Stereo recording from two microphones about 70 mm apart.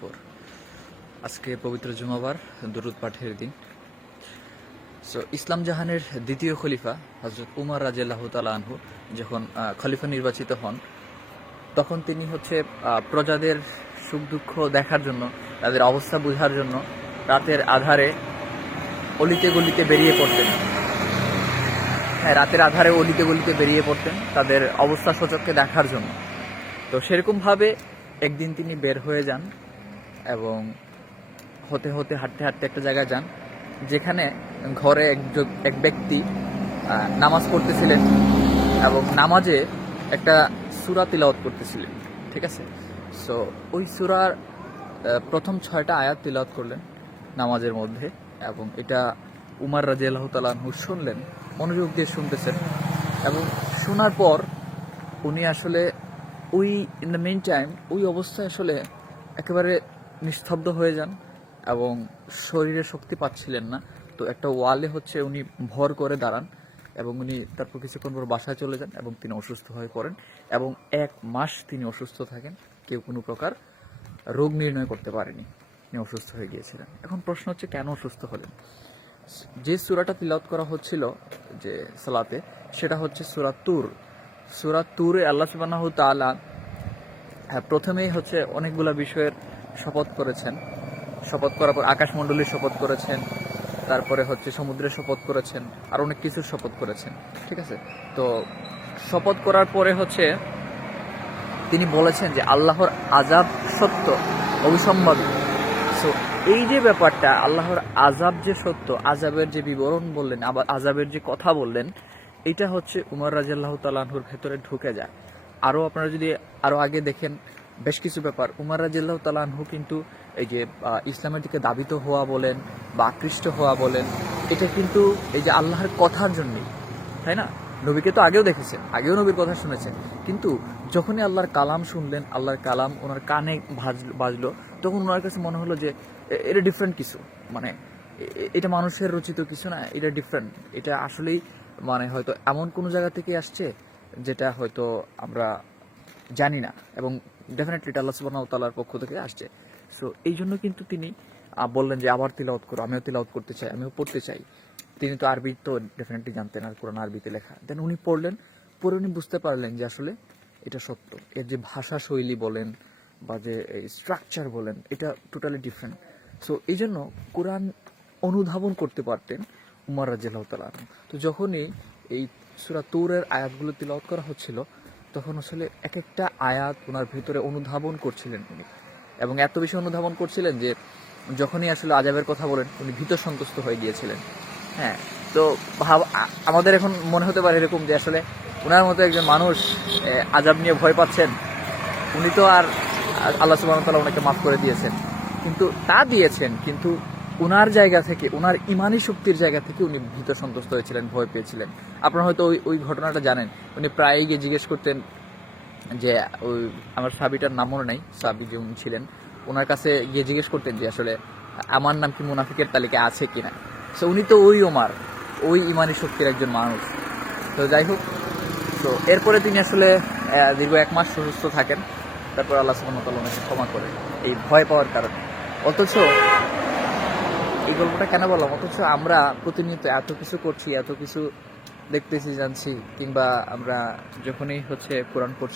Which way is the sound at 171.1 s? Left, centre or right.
Left.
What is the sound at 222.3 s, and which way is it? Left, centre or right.
Speech, left.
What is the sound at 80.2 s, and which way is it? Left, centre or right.
Speech, left.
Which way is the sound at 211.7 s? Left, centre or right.
Left.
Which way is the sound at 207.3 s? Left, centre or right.
Left.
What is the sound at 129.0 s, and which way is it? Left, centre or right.
Speech, left.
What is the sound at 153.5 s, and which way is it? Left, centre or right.
Speech, left.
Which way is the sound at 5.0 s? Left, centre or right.
Left.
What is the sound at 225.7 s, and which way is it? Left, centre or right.
Speech, left.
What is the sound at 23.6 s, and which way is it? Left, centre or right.
Speech, left.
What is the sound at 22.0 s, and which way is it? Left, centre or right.
Vehicle, right.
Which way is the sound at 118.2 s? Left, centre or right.
Left.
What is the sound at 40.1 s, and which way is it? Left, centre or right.
Speech, left.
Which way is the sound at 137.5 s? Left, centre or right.
Left.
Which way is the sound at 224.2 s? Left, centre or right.
Left.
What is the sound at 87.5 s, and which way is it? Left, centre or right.
Speech, left.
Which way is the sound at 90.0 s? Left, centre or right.
Left.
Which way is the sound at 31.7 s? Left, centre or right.
Left.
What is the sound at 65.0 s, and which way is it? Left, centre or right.
Speech, left.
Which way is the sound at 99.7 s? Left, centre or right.
Centre.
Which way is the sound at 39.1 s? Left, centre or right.
Left.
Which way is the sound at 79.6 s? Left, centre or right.
Left.